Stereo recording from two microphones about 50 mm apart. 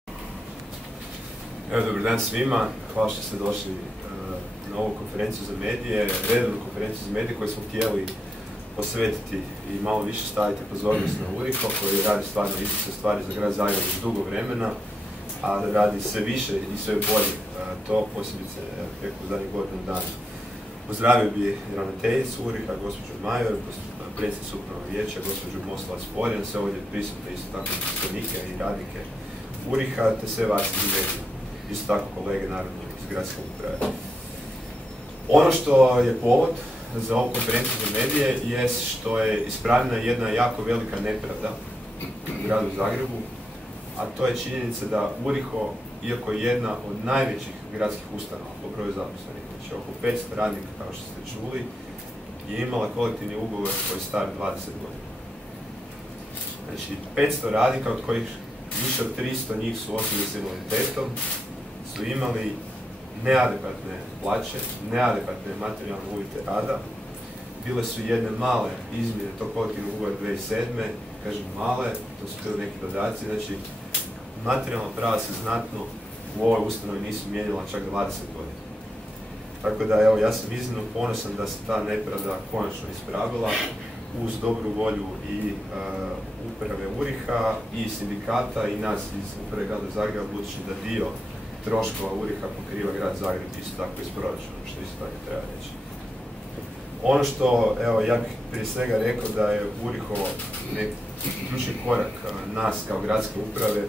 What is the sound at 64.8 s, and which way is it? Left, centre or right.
A man's voice, centre.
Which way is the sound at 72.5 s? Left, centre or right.
Right.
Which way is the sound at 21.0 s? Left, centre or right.
Right.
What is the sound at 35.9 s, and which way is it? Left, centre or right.
Speech, centre.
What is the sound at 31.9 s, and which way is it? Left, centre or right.
A man's voice, centre.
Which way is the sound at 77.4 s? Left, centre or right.
Centre.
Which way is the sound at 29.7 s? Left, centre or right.
Centre.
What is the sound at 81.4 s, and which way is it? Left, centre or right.
A man's voice, centre.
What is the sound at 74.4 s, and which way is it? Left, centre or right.
Speech, right.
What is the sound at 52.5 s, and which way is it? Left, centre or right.
Speech, centre.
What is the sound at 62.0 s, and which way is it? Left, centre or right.
Speech, centre.